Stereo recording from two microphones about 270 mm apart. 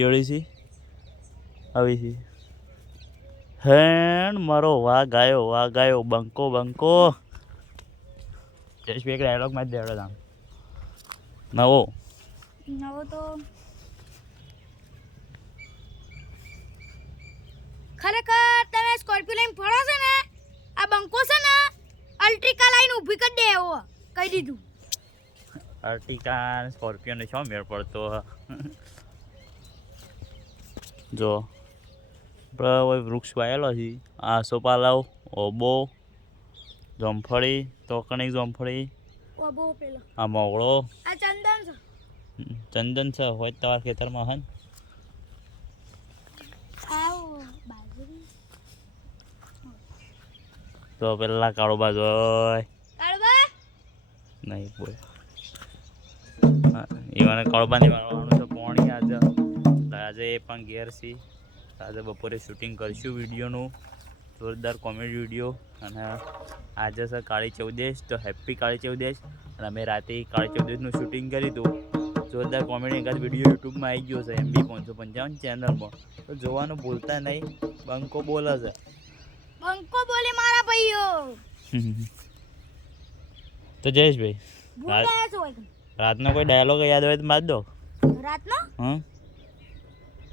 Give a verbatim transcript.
જોડી છે આવી છે હેણ મારો વાઘ આવ્યો વાઘ આવ્યો બંકો બંકો જયેશ ભાઈ એક ડાયલોગ માં જ દેવડો આમ નવો નવો તો ખરેખર તમે સ્કોર્પિયો લઈને ફરો છો ને આ બંકો છે ને અલ્ટ્રિકા લાઈન ઊભી કરી દે એવો કહી દીધું અલ્ટ્રિકા સ્કોર્પિયો ને શું મેળ પડતો જો આપણે વૃક્ષ વાયેલો છે આસોપાલાવ ઓબો જમફળી તોકણી જમફળી ઓબો પેલો આ મોગળો આ ચંદન છે ચંદન છે હોય તમારા ખેતરમાં હન આવ બાજરી તો પેલા કાળો બાજો કાળબા નહીં બોલ ઈવાને કાળબા ની વાળવાનું તો પોણી આજે આજે એ પણ ઘેર છે આજે બપોરે શૂટિંગ કરીશું વિડીયોનું જોરદાર કોમેડી વિડીયો અને આજે છે કાળી ચૌદશ તો હેપી કાળી ચૌદશ અને અમે રાતે કાળી ચૌદશનું શૂટિંગ કર્યું હતું જોરદાર કોમેડી એકાદ વિડીયો યુટ્યુબમાં આવી ગયો છે એમ બી પાંચસો પંચાવન ચેનલમાં તો જોવાનું ભૂલતા નહીં બંકો બોલે છે બંકો બોલે મારા ભાઈઓ તો જયેશભાઈ રાતનો કોઈ ડાયલોગ યાદ હોય તો માર દો રાતનો હા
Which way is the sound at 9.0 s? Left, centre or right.
Centre.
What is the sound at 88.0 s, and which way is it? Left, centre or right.
Speech, centre.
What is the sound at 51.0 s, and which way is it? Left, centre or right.
Speech, centre.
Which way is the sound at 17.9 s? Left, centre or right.
Centre.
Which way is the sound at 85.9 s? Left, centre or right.
Left.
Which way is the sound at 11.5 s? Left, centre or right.
Centre.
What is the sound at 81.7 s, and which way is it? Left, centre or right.
Speech, centre.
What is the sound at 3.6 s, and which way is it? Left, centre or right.
Speech, centre.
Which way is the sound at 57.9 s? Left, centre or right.
Right.